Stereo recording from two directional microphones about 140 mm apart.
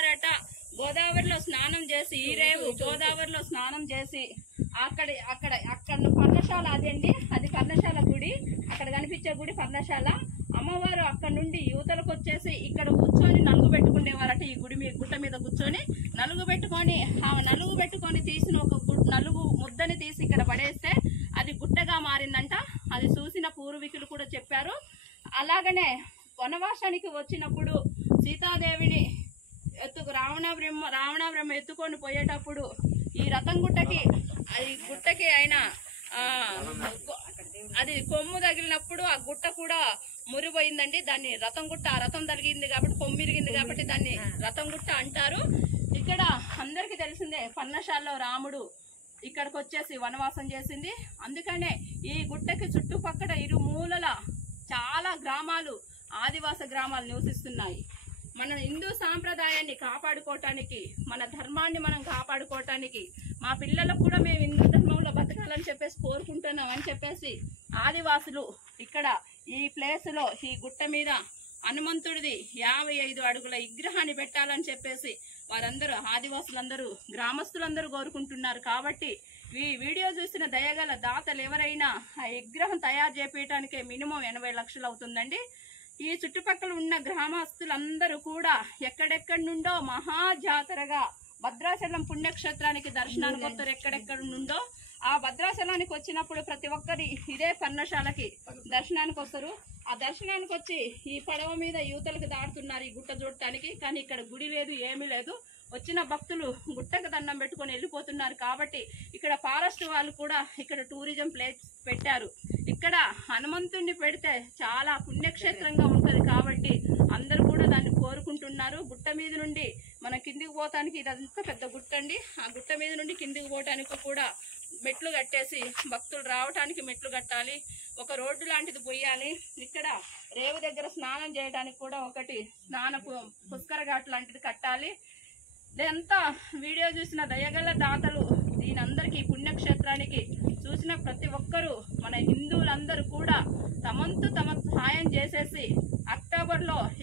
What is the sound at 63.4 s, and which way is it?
A woman's voice, 10° right (ahead or behind).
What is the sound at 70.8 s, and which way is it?
Speech, 80° left.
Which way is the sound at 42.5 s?
55° left (ahead or behind).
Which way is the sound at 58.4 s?
90° right.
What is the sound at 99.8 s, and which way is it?
A woman's voice, 50° right (ahead or behind).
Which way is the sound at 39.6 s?
65° left (ahead or behind).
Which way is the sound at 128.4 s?
70° left (ahead or behind).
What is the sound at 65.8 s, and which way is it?
Speech, 75° right (ahead or behind).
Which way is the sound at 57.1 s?
25° right (ahead or behind).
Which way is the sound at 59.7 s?
30° right (ahead or behind).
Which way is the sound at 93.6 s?
35° left (ahead or behind).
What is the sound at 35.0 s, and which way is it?
A woman's voice, 90° left.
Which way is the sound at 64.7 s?
60° right (ahead or behind).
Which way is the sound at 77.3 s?
5° right (ahead or behind).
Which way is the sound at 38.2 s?
75° left (ahead or behind).